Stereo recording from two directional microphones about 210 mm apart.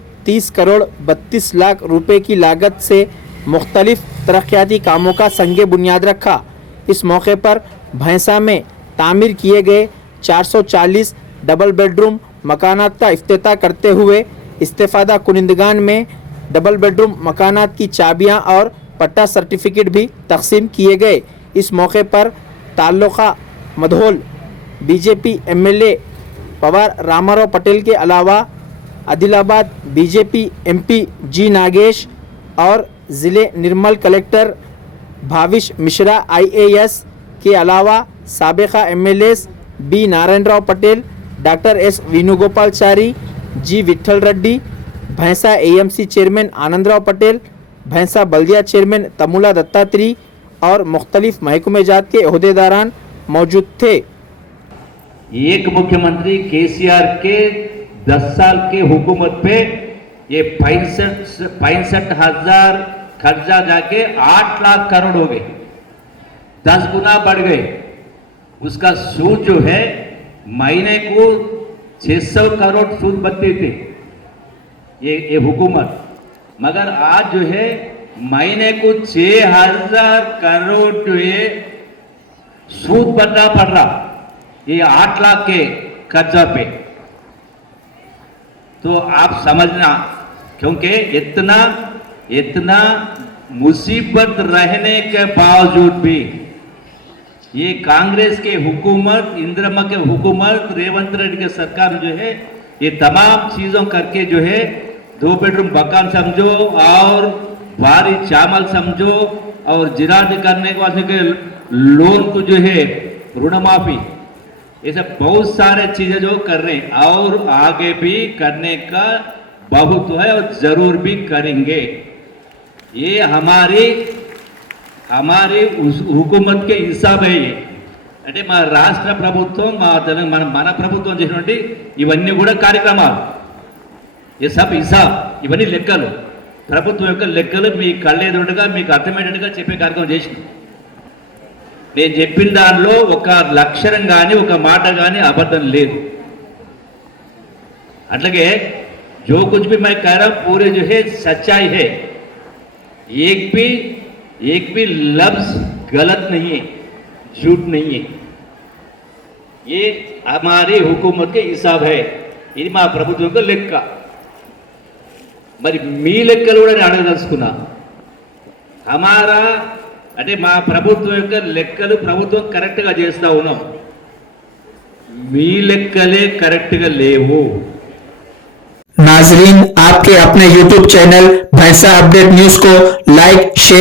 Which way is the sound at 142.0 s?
50° left (ahead or behind).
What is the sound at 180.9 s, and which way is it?
A man's voice, 45° left (ahead or behind).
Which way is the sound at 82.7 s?
50° left (ahead or behind).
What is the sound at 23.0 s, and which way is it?
A man's voice, 30° left (ahead or behind).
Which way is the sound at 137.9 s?
50° left (ahead or behind).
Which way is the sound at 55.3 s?
45° left (ahead or behind).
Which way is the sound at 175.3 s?
50° left (ahead or behind).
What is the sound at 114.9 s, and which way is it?
A man's voice, 50° left (ahead or behind).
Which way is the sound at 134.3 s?
50° left (ahead or behind).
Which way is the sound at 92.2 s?
50° left (ahead or behind).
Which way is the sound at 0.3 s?
30° left (ahead or behind).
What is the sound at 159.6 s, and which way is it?
A man's voice, 40° left (ahead or behind).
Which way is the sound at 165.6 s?
45° left (ahead or behind).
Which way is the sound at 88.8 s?
50° left (ahead or behind).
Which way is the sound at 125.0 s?
50° left (ahead or behind).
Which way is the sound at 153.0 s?
45° left (ahead or behind).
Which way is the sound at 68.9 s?
50° left (ahead or behind).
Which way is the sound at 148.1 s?
50° left (ahead or behind).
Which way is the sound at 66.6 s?
50° left (ahead or behind).